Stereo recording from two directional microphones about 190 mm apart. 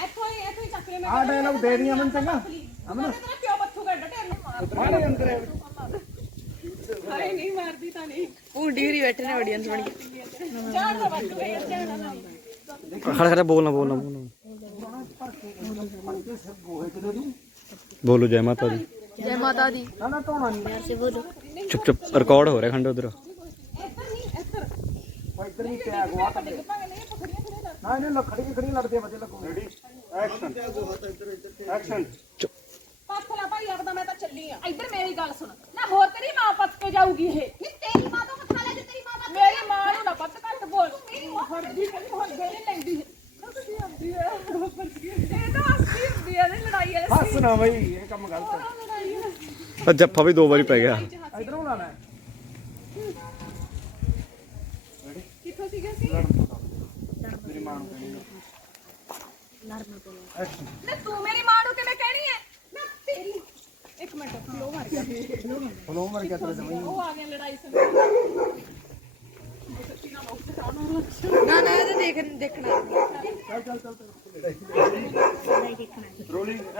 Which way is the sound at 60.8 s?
15° right (ahead or behind).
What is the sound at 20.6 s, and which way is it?
A woman's voice, 35° left (ahead or behind).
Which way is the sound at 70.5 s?
15° left (ahead or behind).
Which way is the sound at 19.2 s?
20° left (ahead or behind).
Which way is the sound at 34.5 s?
Centre (ahead or behind).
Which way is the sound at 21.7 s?
10° left (ahead or behind).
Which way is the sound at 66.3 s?
15° right (ahead or behind).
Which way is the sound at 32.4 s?
30° right (ahead or behind).